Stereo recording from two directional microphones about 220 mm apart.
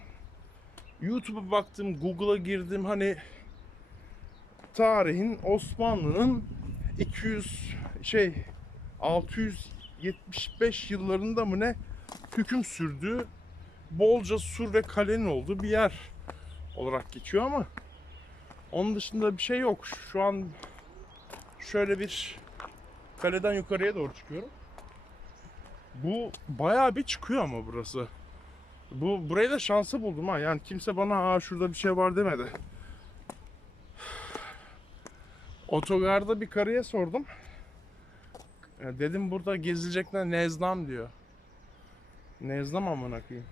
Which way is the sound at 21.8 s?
Centre (ahead or behind).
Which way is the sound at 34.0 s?
5° left (ahead or behind).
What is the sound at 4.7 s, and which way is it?
Speech, 5° left (ahead or behind).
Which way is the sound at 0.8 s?
5° left (ahead or behind).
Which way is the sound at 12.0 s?
20° left (ahead or behind).